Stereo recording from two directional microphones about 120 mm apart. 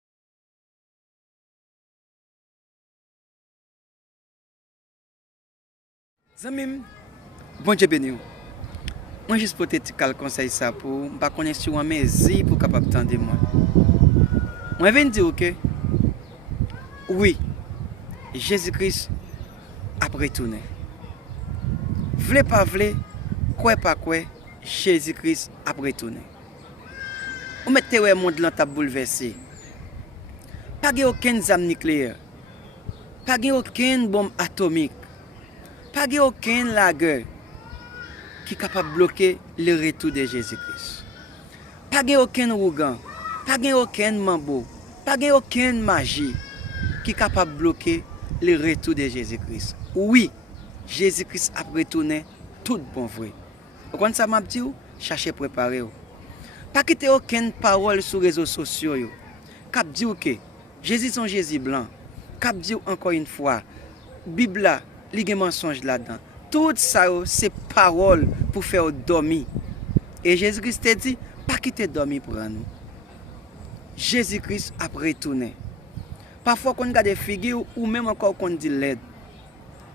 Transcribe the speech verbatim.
Zamim, bon Dieu béni. Moi juste peut-être le conseil ça pour pas connaître sur un mezi pour capable tendre moi. Moi viens dire que oui, Jésus-Christ a retourné. Vle pas vle, quoi pas quoi, Jésus-Christ a retourné. On mette le monde là t'a bouleversé. Pas de aucune arme nucléaire. Pas de aucune bombe atomique. Pas de aucun lagueur qui est capable de bloquer le retour de Jésus-Christ. Pas de aucun ouragan, pas de aucun mambo, pas de aucune magie qui est capable de bloquer le retour de Jésus-Christ. Oui, Jésus-Christ a retourné tout bon vrai. Vous comprenez ça m'a dit? Cherchez préparer. Pas quitter aucune parole sur les réseaux sociaux. Cap dit que Jésus son Jésus blanc. Cap dit encore une fois, Bible là, il y a mensonge là-dedans. Tout ça, c'est parole pour faire dormir. Et Jésus-Christ a dit, pas quitter dormir pour nous. Jésus-Christ a retourné. Parfois, quand on regarde des figures, ou même encore quand on dit l'aide.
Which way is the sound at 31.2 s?
10° left (ahead or behind).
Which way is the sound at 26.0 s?
90° left.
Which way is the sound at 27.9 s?
10° left (ahead or behind).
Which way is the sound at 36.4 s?
10° left (ahead or behind).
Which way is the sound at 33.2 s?
15° left (ahead or behind).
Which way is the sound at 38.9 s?
10° left (ahead or behind).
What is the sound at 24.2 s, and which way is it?
Speech, 10° left (ahead or behind).